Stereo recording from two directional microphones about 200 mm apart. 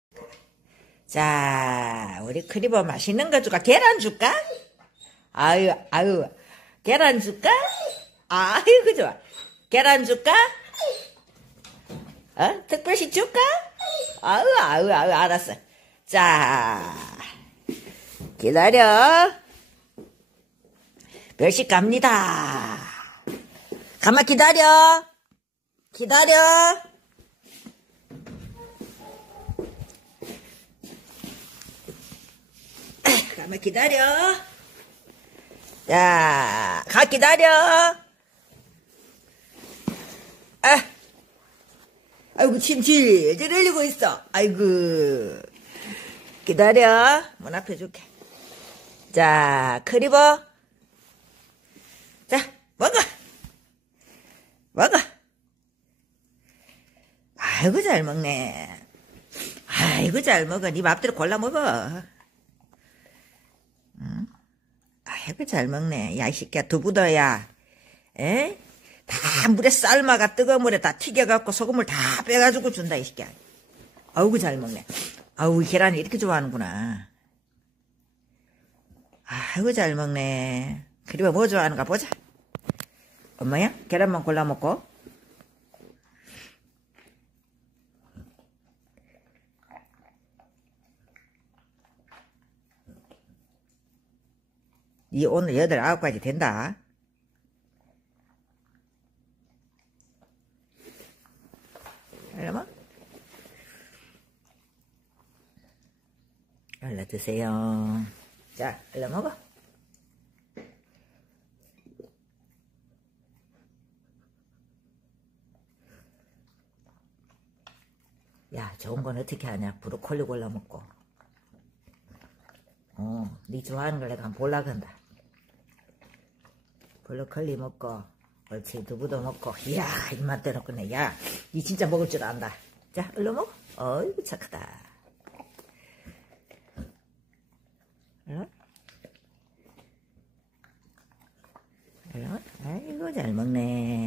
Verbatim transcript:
자, 우리 크리버 맛있는 거 줄까? 계란 줄까? 아유, 아유, 계란 줄까? 아이고, 좋아. 계란 줄까? 어? 특별시 줄까? 아유, 아유, 아유, 알았어. 자, 기다려. 별식 갑니다. 가만 기다려. 기다려. 가만 기다려. 자, 가 기다려. 아, 아이고 침 질질 흘리고 있어. 아이고. 기다려. 문 앞에 줄게. 자, 크리버. 자, 먹어. 먹어. 아이고 잘 먹네. 아이고 잘 먹어. 네 맘대로 골라 먹어. 응? 아이고 잘 먹네. 야 이 새끼야 두부더야. 에? 다 물에 삶아가 뜨거운 물에 다 튀겨갖고 소금을 다 빼가지고 준다 이 새끼야. 아이고 잘 먹네. 아우 계란이 이렇게 좋아하는구나. 아이고 잘 먹네. 그리고 뭐 좋아하는가 보자. 엄마야? 계란만 골라 먹고. 이 오늘 여덟 아홉 가지 된다. 알라마? 알라 드세요. 자, 알라 먹어. 야, 좋은 건 어떻게 하냐? 브로콜리 골라 먹고. 어, 네 좋아하는 걸 내가 한번 볼라 간다. 브로콜리 먹고, 옳지, 두부도 먹고. 이야, 입맛 대놓고네. 야, 니 진짜 먹을 줄 안다. 자, 얼른 먹어. 어이구, 착하다. 얼른? 얼른? 아이고, 잘 먹네.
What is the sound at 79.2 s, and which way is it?
Speech, 5° right (ahead or behind).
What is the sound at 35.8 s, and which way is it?
Speech, centre (ahead or behind).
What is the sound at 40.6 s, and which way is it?
Speech, 10° left (ahead or behind).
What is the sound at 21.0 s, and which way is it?
A woman's voice, centre (ahead or behind).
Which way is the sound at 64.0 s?
Centre (ahead or behind).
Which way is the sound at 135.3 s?
65° right (ahead or behind).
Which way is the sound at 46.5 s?
10° right (ahead or behind).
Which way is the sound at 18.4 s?
10° left (ahead or behind).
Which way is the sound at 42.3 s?
25° right (ahead or behind).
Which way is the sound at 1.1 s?
Centre (ahead or behind).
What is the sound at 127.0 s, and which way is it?
Speech, 15° right (ahead or behind).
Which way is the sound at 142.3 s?
10° right (ahead or behind).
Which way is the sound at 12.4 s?
5° right (ahead or behind).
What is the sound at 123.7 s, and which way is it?
Speech, 10° right (ahead or behind).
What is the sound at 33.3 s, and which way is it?
Speech, 35° right (ahead or behind).